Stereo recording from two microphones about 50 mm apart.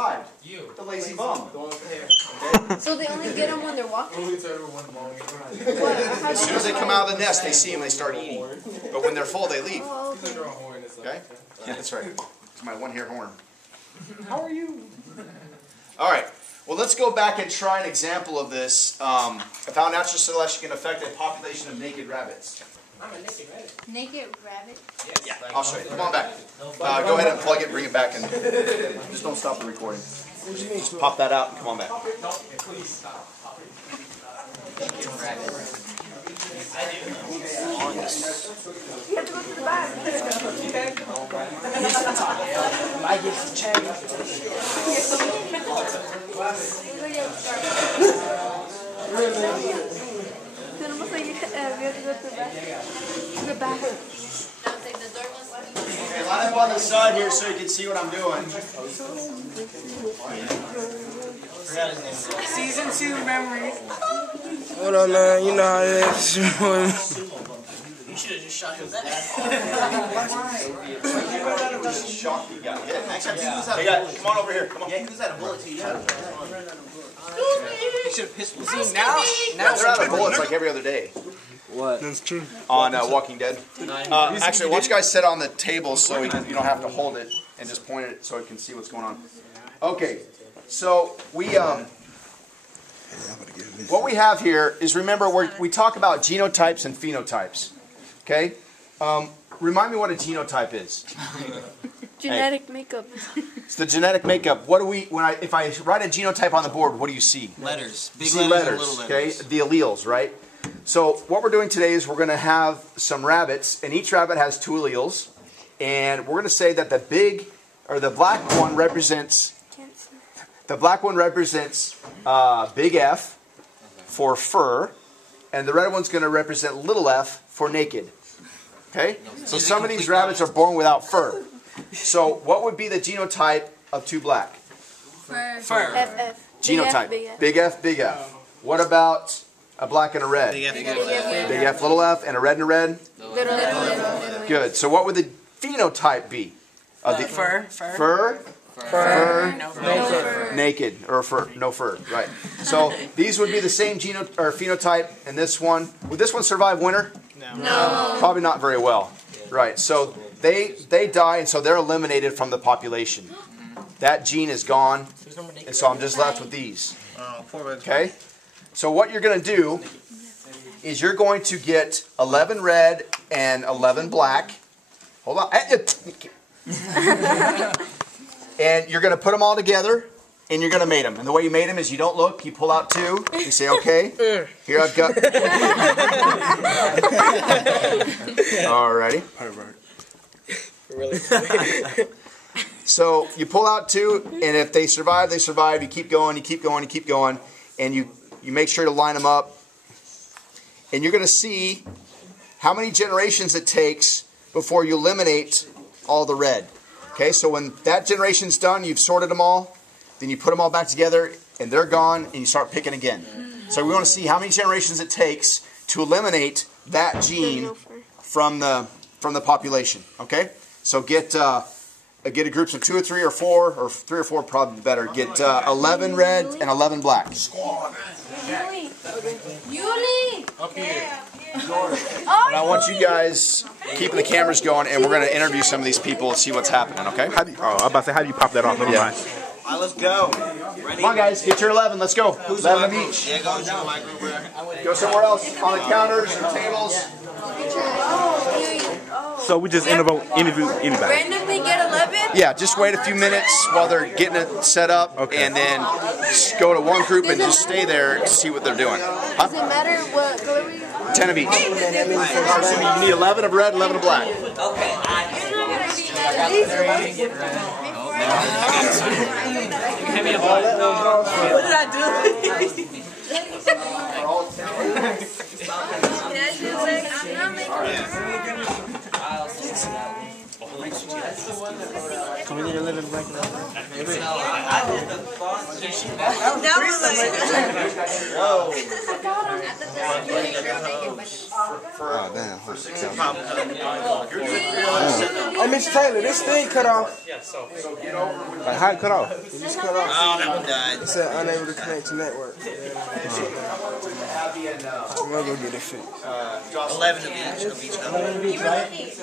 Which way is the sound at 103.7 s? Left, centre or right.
Left.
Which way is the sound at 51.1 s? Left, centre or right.
Centre.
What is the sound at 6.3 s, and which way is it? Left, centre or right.
Speech, centre.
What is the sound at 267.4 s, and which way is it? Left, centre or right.
Speech, centre.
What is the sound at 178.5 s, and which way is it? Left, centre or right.
A man's voice, left.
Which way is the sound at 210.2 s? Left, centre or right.
Left.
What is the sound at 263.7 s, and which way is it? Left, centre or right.
Speech, centre.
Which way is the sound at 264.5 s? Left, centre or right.
Centre.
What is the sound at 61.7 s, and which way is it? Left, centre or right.
Speech, centre.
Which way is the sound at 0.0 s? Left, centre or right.
Centre.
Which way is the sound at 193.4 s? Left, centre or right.
Left.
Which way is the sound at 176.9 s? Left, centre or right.
Right.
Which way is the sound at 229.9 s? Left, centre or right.
Right.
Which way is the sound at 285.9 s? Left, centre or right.
Centre.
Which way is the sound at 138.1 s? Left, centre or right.
Centre.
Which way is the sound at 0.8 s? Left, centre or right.
Centre.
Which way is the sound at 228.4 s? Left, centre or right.
Centre.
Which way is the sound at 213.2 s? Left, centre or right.
Left.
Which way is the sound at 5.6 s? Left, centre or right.
Left.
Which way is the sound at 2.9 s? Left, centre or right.
Left.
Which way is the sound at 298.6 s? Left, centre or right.
Left.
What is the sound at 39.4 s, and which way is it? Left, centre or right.
A man's voice, left.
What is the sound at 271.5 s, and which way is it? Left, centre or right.
Speech, left.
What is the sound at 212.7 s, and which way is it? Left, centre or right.
Speech, left.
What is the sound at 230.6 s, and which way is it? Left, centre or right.
Speech, right.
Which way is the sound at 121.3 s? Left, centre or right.
Left.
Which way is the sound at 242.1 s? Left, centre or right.
Centre.